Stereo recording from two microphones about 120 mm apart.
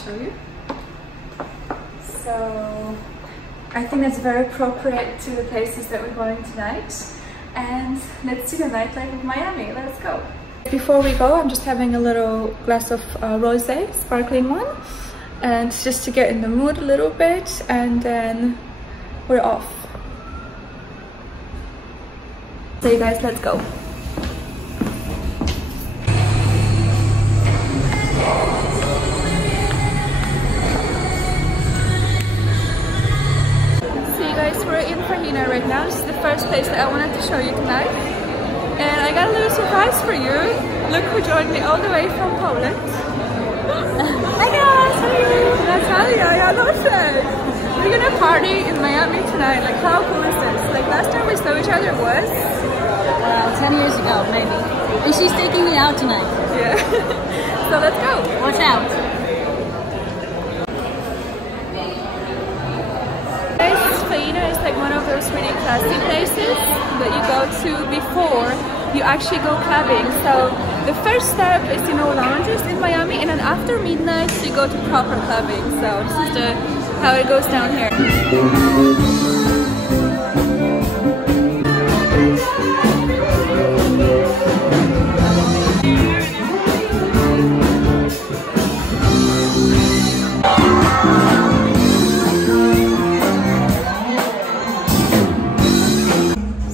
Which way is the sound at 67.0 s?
Centre (ahead or behind).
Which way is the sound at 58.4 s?
10° left (ahead or behind).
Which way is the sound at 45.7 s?
10° right (ahead or behind).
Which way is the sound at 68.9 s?
Centre (ahead or behind).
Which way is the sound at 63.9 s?
Centre (ahead or behind).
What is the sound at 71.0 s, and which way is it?
A woman's voice, centre (ahead or behind).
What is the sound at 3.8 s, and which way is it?
A woman's voice, 5° right (ahead or behind).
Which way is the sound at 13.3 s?
Centre (ahead or behind).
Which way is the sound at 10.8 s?
Centre (ahead or behind).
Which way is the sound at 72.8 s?
5° left (ahead or behind).